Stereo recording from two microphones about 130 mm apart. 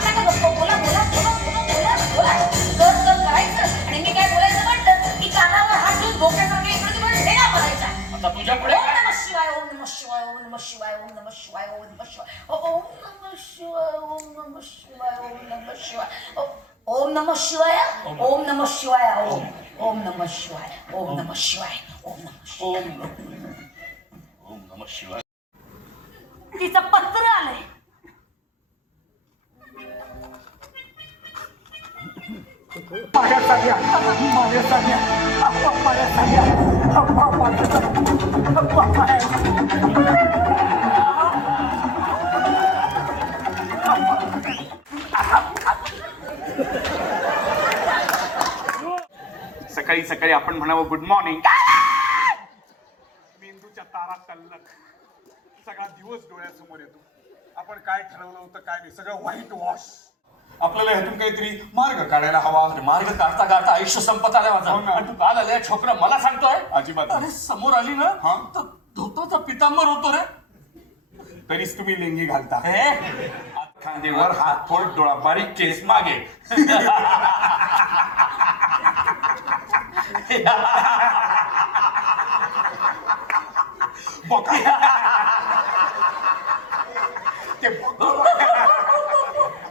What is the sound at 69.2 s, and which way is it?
Speech, 50° right (ahead or behind).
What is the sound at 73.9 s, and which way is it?
A man's voice, 50° right (ahead or behind).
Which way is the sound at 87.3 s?
55° right (ahead or behind).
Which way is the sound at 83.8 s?
50° right (ahead or behind).